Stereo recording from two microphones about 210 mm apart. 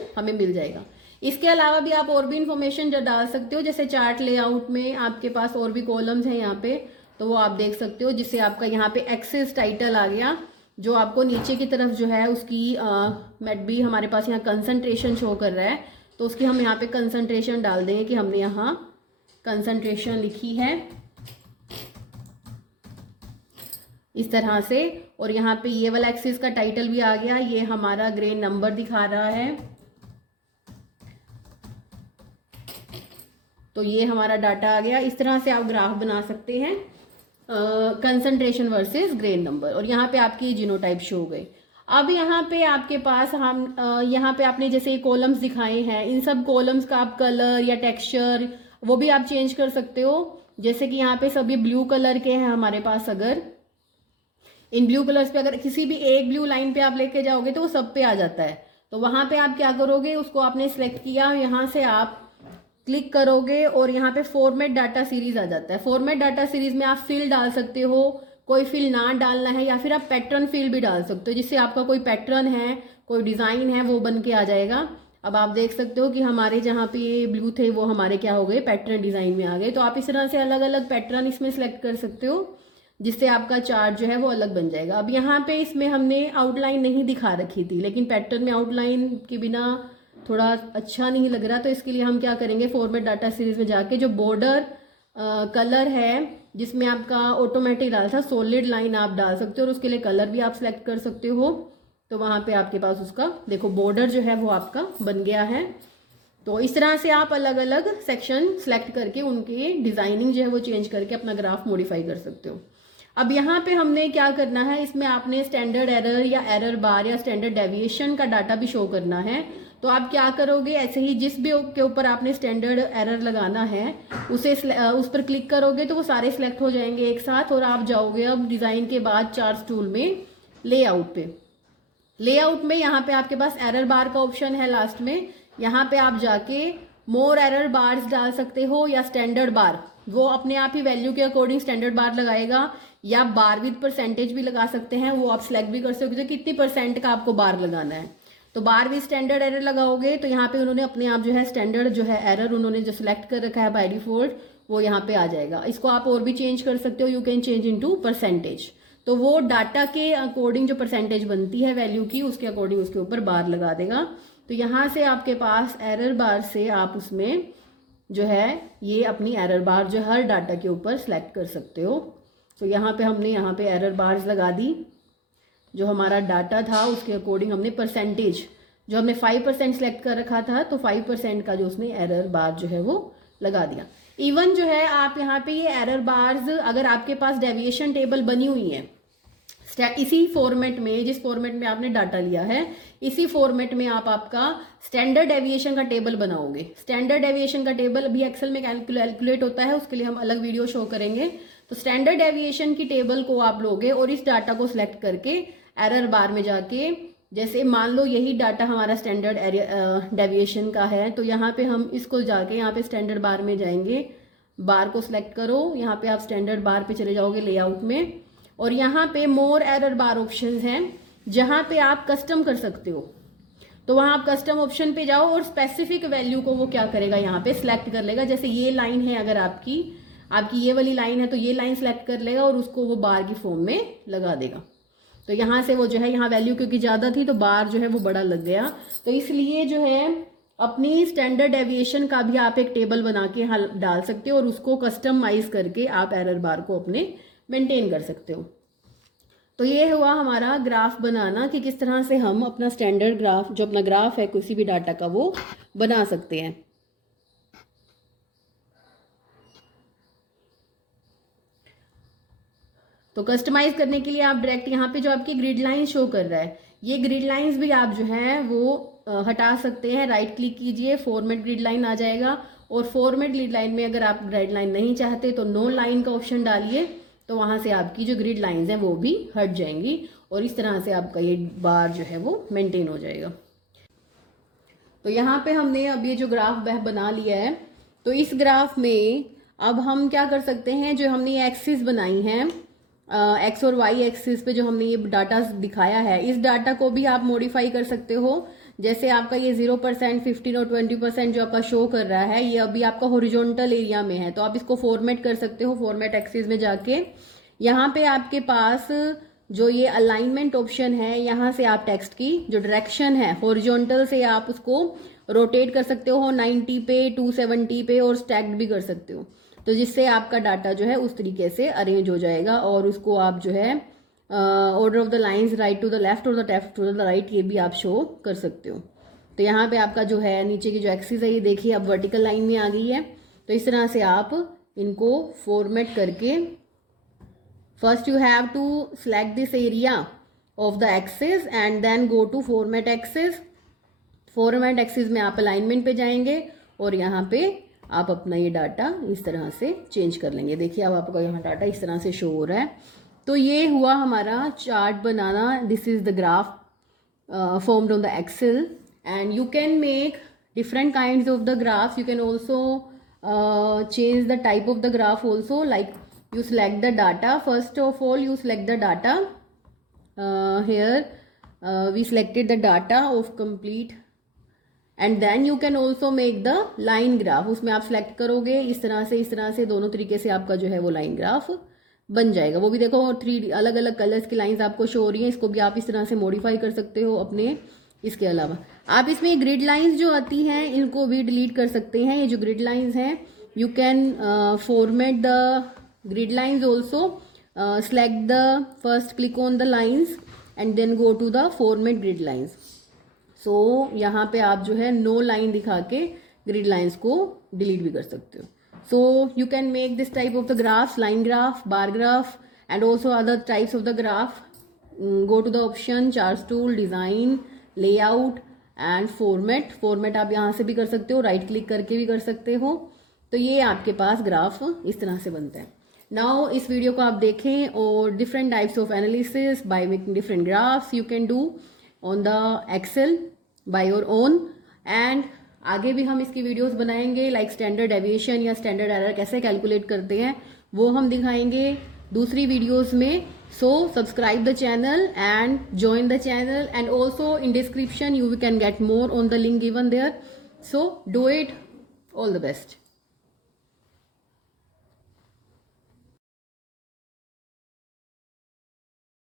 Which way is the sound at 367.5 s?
60° right (ahead or behind).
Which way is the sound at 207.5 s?
60° right (ahead or behind).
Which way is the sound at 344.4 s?
60° right (ahead or behind).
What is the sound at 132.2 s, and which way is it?
A woman's voice, 65° right (ahead or behind).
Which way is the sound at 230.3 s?
60° right (ahead or behind).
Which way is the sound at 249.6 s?
65° right (ahead or behind).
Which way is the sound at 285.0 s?
50° right (ahead or behind).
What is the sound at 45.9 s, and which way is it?
A woman's voice, 60° right (ahead or behind).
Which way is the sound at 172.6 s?
60° right (ahead or behind).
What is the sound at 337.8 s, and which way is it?
A woman's voice, 60° right (ahead or behind).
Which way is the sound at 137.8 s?
65° right (ahead or behind).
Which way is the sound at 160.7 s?
60° right (ahead or behind).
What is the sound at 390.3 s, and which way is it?
A woman's voice, 65° right (ahead or behind).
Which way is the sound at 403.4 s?
60° right (ahead or behind).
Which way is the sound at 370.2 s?
65° right (ahead or behind).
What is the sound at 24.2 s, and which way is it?
A woman's voice, 60° right (ahead or behind).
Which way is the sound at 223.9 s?
65° right (ahead or behind).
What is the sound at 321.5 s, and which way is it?
A woman's voice, 60° right (ahead or behind).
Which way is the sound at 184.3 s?
60° right (ahead or behind).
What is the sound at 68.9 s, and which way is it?
A woman's voice, 65° right (ahead or behind).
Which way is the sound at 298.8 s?
60° right (ahead or behind).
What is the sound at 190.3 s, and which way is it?
A woman's voice, 60° right (ahead or behind).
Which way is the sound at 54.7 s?
60° right (ahead or behind).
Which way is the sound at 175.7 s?
60° right (ahead or behind).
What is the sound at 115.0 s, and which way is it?
A woman's voice, 60° right (ahead or behind).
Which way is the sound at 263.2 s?
70° right (ahead or behind).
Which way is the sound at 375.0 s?
65° right (ahead or behind).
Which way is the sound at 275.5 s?
65° right (ahead or behind).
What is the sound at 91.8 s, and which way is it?
A woman's voice, 65° right (ahead or behind).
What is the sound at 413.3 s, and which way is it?
A woman's voice, 60° right (ahead or behind).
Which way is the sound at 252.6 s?
40° right (ahead or behind).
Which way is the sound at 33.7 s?
70° right (ahead or behind).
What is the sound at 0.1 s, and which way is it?
A woman's voice, 60° right (ahead or behind).